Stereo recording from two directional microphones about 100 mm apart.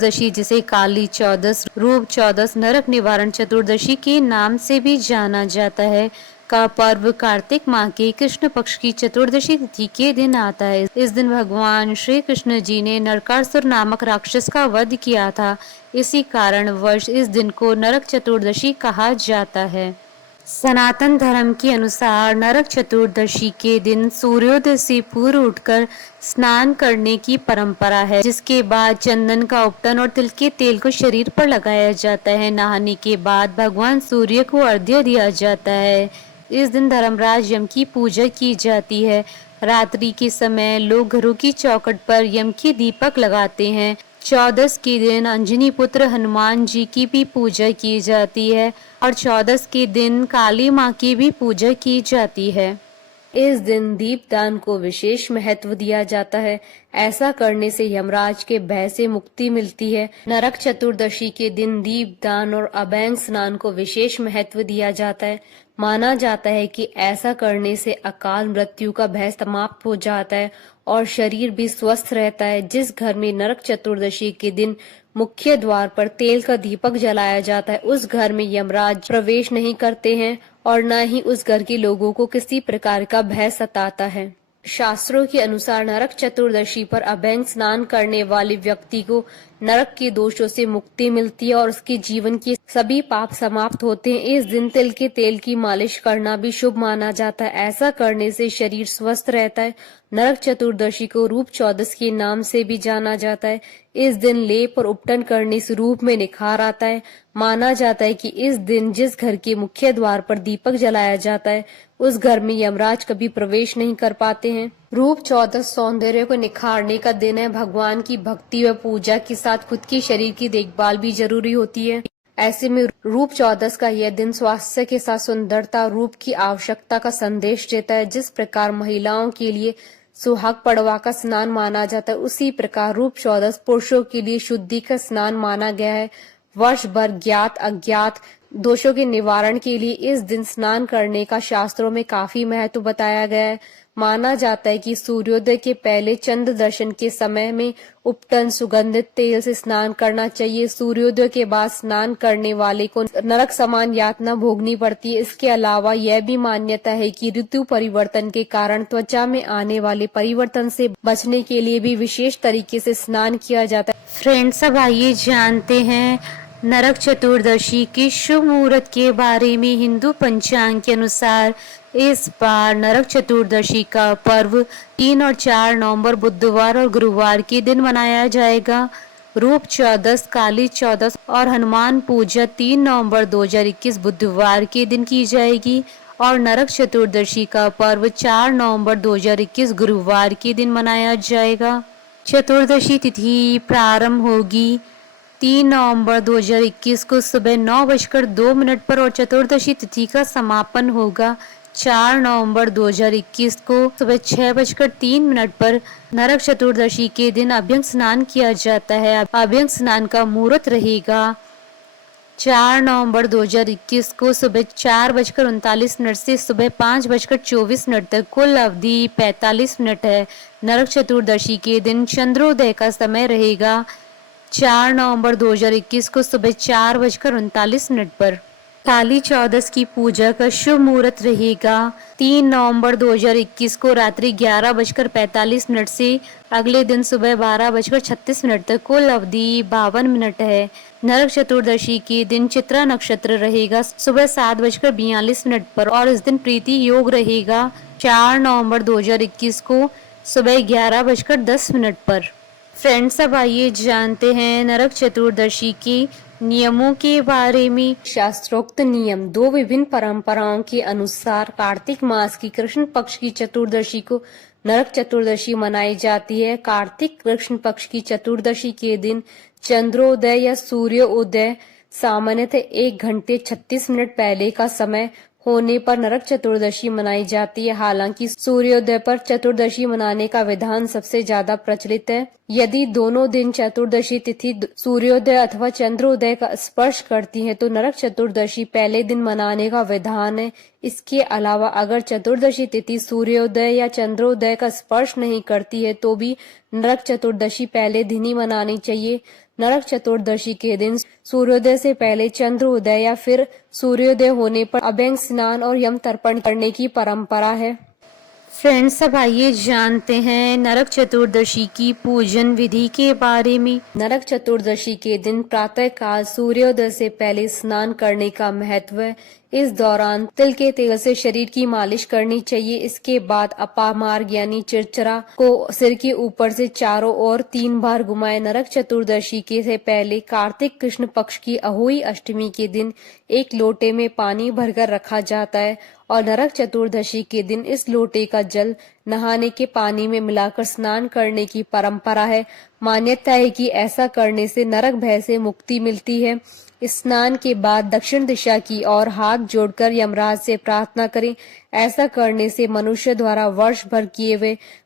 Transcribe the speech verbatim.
चतुर्दशी जिसे काली चौदस, रूप चौदस, नरक निवारण चतुर्दशी के नाम से भी जाना जाता है का पर्व कार्तिक माह के कृष्ण पक्ष की चतुर्दशी तिथि के दिन आता है। इस दिन भगवान श्री कृष्ण जी ने नरकासुर नामक राक्षस का वध किया था। इसी कारण वर्ष इस दिन को नरक चतुर्दशी कहा जाता है। सनातन धर्म के अनुसार नरक चतुर्दशी के दिन सूर्योदय से पूर्व उठकर स्नान करने की परंपरा है, जिसके बाद चंदन का उपटन और तिल के तेल को शरीर पर लगाया जाता है। नहाने के बाद भगवान सूर्य को अर्घ्य दिया जाता है। इस दिन धर्मराज यम की पूजा की जाती है। रात्रि के समय लोग घरों की चौखट पर यम के दीपक लगाते हैं। चौदस के दिन अंजनी पुत्र हनुमान जी की भी पूजा की जाती है और चौदस के दिन काली माँ की भी पूजा की जाती है। इस दिन दीपदान को विशेष महत्व दिया जाता है। ऐसा करने से यमराज के भय से मुक्ति मिलती है। नरक चतुर्दशी के दिन दीपदान और अभंग स्नान को विशेष महत्व दिया जाता है। माना जाता है कि ऐसा करने से अकाल मृत्यु का भय समाप्त हो जाता है और शरीर भी स्वस्थ रहता है। जिस घर में नरक चतुर्दशी के दिन मुख्य द्वार पर तेल का दीपक जलाया जाता है, उस घर में यमराज प्रवेश नहीं करते हैं और न ही उस घर के लोगों को किसी प्रकार का भय सताता है। शास्त्रों के अनुसार नरक चतुर्दशी पर अभंग स्नान करने वाले व्यक्ति को नरक के दोषों से मुक्ति मिलती है और उसके जीवन के सभी पाप समाप्त होते हैं। इस दिन तिल के तेल की मालिश करना भी शुभ माना जाता है। ऐसा करने से शरीर स्वस्थ रहता है। नरक चतुर्दशी को रूप चौदस के नाम से भी जाना जाता है। इस दिन लेप और उपटन करने से रूप में निखार आता है। माना जाता है कि इस दिन जिस घर के मुख्य द्वार पर दीपक जलाया जाता है, उस घर में यमराज कभी प्रवेश नहीं कर पाते हैं। रूप चौदस सौंदर्य को निखारने का दिन है। भगवान की भक्ति व पूजा के साथ खुद के शरीर की देखभाल भी जरूरी होती है। ऐसे में रूप चौदस का यह दिन स्वास्थ्य के साथ सुंदरता रूप की आवश्यकता का संदेश देता है। जिस प्रकार महिलाओं के लिए सुहाग पड़वा का स्नान माना जाता है, उसी प्रकार रूप चौदस पुरुषों के लिए शुद्धि का स्नान माना गया है। वर्ष भर ज्ञात अज्ञात दोषों के निवारण के लिए इस दिन स्नान करने का शास्त्रों में काफी महत्व बताया गया है। माना जाता है कि सूर्योदय के पहले चंद्र दर्शन के समय में उपटन सुगंधित तेल से स्नान करना चाहिए। सूर्योदय के बाद स्नान करने वाले को नरक समान यातना भोगनी पड़ती है। इसके अलावा यह भी मान्यता है कि ऋतु परिवर्तन के कारण त्वचा में आने वाले परिवर्तन से बचने के लिए भी विशेष तरीके से स्नान किया जाता है। फ्रेंड्स, अब आइए जानते हैं नरक चतुर्दशी के शुभ मुहूर्त के बारे में। हिंदू पंचांग के अनुसार इस बार नरक चतुर्दशी का पर्व तीन और चार नवंबर बुधवार और गुरुवार के दिन मनाया जाएगा। रूप चौदस, काली चौदस और हनुमान पूजा तीन नवंबर दो हजार इक्कीस बुधवार के दिन की जाएगी और नरक चतुर्दशी का पर्व चार नवंबर दो हजार इक्कीस गुरुवार के दिन मनाया जाएगा। चतुर्दशी तिथि प्रारंभ होगी तीन नवंबर दो हज़ार इक्कीस को सुबह नौ बजकर दो मिनट पर और चतुर्दशी तिथि का समापन होगा। चार नवंबर दो हज़ार इक्कीस को सुबह छह बजकर तीन मिनट पर नरक चतुर्दशी के दिन अभ्यंग स्नान किया जाता है। अभ्यंग स्नान का मुहूर्त रहेगा चार नवंबर दो हज़ार इक्कीस को सुबह चार बजकर उनतालीस मिनट से सुबह पाँच बजकर चौबीस मिनट तक, कुल अवधि पैंतालीस मिनट है। नरक चतुर्दशी के दिन चंद्रोदय का समय रहेगा चार नवंबर दो हज़ार इक्कीस को सुबह चार बजकर उनतालीस मिनट पर। काली चौदस की पूजा का शुभ मुहूर्त रहेगा तीन नवंबर दो हज़ार इक्कीस को रात्रि ग्यारह बजकर पैंतालीस मिनट से अगले दिन सुबह बारह बजकर छत्तीस मिनट तक, कुल अवधि बावन मिनट है। नरक चतुर्दशी के दिन चित्रा नक्षत्र रहेगा सुबह सात बजकर बयालीस मिनट पर और इस दिन प्रीति योग रहेगा चार नवंबर दो हज़ार इक्कीस को सुबह ग्यारह बजकर दस मिनट पर। फ्रेंड्स, अब आइए जानते हैं नरक चतुर्दशी के नियमों के बारे में। शास्त्रोक्त नियम। दो विभिन्न परंपराओं के अनुसार कार्तिक मास की कृष्ण पक्ष की चतुर्दशी को नरक चतुर्दशी मनाई जाती है। कार्तिक कृष्ण पक्ष की चतुर्दशी के दिन चंद्रोदय या सूर्योदय सामान्यतः एक घंटे छत्तीस मिनट पहले का समय होने पर नरक चतुर्दशी मनाई जाती है। हालांकि सूर्योदय पर चतुर्दशी मनाने का विधान सबसे ज्यादा प्रचलित है। यदि दोनों दिन चतुर्दशी तिथि सूर्योदय अथवा चंद्रोदय का स्पर्श करती है तो नरक चतुर्दशी पहले दिन मनाने का विधान है। इसके अलावा अगर चतुर्दशी तिथि सूर्योदय या चंद्रोदय का स्पर्श नहीं करती है तो भी नरक चतुर्दशी पहले दिन ही मनानी चाहिए। नरक चतुर्दशी के दिन सूर्योदय से पहले चंद्रोदय या फिर सूर्योदय होने पर अभ्यंग स्नान और यम तर्पण करने की परंपरा है। फ्रेंड्स, अब आइए जानते हैं नरक चतुर्दशी की पूजन विधि के बारे में। नरक चतुर्दशी के दिन प्रातः काल सूर्योदय से पहले स्नान करने का महत्व है। इस दौरान तिल के तेल से शरीर की मालिश करनी चाहिए। इसके बाद अपामार्ग यानी चिरचरा को सिर के ऊपर से चारों ओर तीन बार घुमाएं। नरक चतुर्दशी के से पहले कार्तिक कृष्ण पक्ष की अहोई अष्टमी के दिन एक लोटे में पानी भरकर रखा जाता है और नरक चतुर्दशी के दिन इस लोटे का जल नहाने के पानी में मिलाकर स्नान करने की परंपरा है। मान्यता है कि ऐसा करने से नरक भय से मुक्ति मिलती है। स्नान के बाद दक्षिण दिशा की ओर हाथ जोड़कर यमराज से प्रार्थना करें। ऐसा करने से मनुष्य द्वारा वर्ष भर किए हुए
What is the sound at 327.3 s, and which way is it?
A woman's voice, 30° left (ahead or behind).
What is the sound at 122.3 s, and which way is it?
A woman's voice, 50° left (ahead or behind).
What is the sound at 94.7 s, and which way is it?
A woman's voice, 55° left (ahead or behind).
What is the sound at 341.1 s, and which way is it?
A woman's voice, 40° left (ahead or behind).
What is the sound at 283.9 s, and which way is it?
A woman's voice, 50° left (ahead or behind).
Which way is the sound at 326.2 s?
50° left (ahead or behind).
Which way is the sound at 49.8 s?
75° left (ahead or behind).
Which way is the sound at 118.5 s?
60° left (ahead or behind).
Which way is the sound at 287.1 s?
45° left (ahead or behind).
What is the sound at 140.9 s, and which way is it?
A woman's voice, 50° left (ahead or behind).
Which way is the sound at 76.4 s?
55° left (ahead or behind).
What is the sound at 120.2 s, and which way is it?
A woman's voice, 70° left (ahead or behind).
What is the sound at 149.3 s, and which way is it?
A woman's voice, 55° left (ahead or behind).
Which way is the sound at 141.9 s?
55° left (ahead or behind).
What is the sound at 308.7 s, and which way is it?
A woman's voice, 25° left (ahead or behind).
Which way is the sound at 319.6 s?
65° left (ahead or behind).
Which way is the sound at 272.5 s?
50° left (ahead or behind).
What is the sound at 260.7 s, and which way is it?
A woman's voice, 45° left (ahead or behind).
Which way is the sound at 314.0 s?
50° left (ahead or behind).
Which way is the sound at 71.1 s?
55° left (ahead or behind).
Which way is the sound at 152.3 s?
55° left (ahead or behind).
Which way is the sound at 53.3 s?
60° left (ahead or behind).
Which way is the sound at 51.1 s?
65° left (ahead or behind).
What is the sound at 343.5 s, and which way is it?
A woman's voice, 65° left (ahead or behind).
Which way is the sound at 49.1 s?
65° left (ahead or behind).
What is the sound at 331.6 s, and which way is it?
A woman's voice, 60° left (ahead or behind).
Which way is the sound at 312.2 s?
20° left (ahead or behind).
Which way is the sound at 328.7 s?
60° left (ahead or behind).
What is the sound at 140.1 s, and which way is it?
A woman's voice, 65° left (ahead or behind).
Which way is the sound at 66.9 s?
55° left (ahead or behind).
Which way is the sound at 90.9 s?
60° left (ahead or behind).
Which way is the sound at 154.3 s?
50° left (ahead or behind).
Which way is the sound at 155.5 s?
65° left (ahead or behind).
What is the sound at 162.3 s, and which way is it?
A woman's voice, 90° left.